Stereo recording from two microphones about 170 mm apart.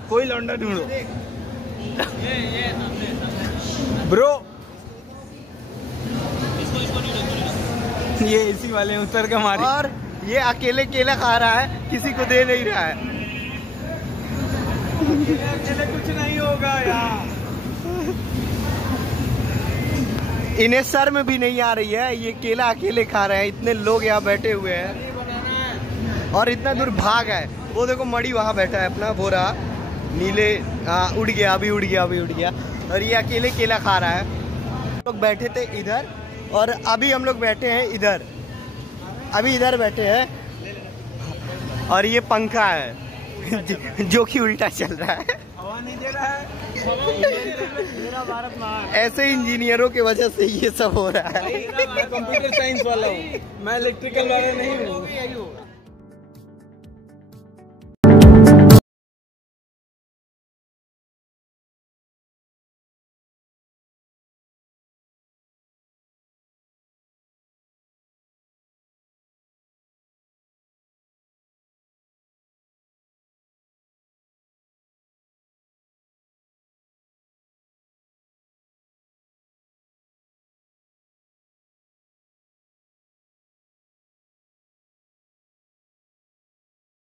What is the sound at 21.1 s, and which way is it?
Speech, 25° right (ahead or behind).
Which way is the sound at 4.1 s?
15° left (ahead or behind).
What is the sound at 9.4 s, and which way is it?
Speech, 5° left (ahead or behind).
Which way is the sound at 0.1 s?
15° right (ahead or behind).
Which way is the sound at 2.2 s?
80° left.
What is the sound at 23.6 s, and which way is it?
Speech, 15° right (ahead or behind).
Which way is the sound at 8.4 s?
25° left (ahead or behind).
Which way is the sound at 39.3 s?
20° left (ahead or behind).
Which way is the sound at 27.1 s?
5° left (ahead or behind).